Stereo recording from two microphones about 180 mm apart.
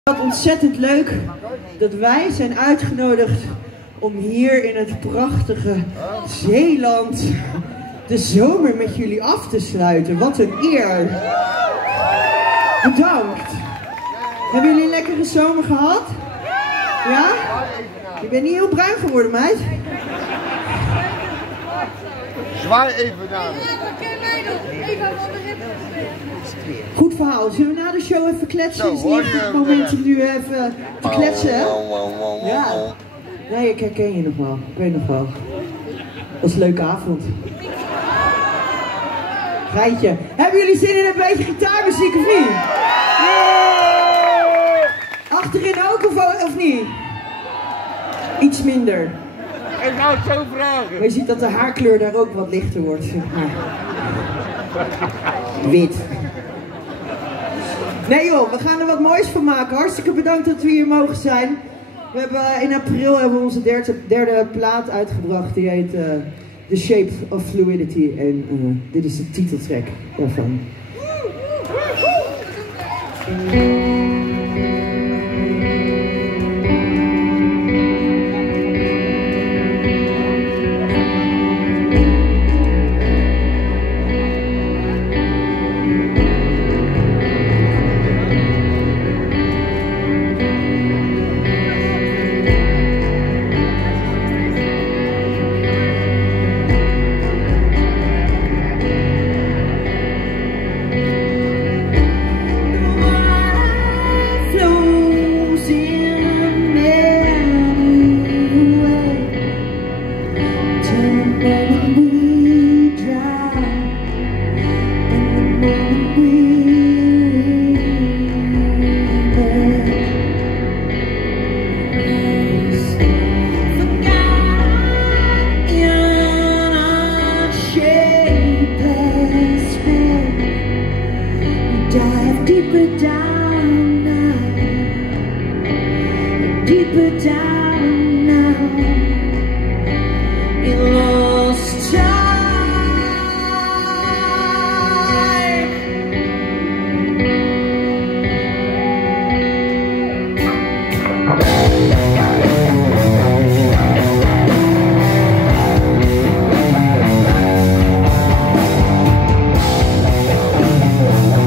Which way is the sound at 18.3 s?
55° right (ahead or behind).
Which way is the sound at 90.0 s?
55° right (ahead or behind).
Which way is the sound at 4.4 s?
60° right (ahead or behind).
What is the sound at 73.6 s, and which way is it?
Music, 50° right (ahead or behind).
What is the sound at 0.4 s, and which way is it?
A man's voice, 55° right (ahead or behind).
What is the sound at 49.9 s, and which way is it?
A man's voice, 45° left (ahead or behind).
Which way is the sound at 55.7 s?
55° right (ahead or behind).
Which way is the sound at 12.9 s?
55° right (ahead or behind).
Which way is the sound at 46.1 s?
55° right (ahead or behind).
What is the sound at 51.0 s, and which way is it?
A man's voice, 55° right (ahead or behind).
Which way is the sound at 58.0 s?
55° right (ahead or behind).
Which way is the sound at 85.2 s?
60° right (ahead or behind).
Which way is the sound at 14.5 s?
55° right (ahead or behind).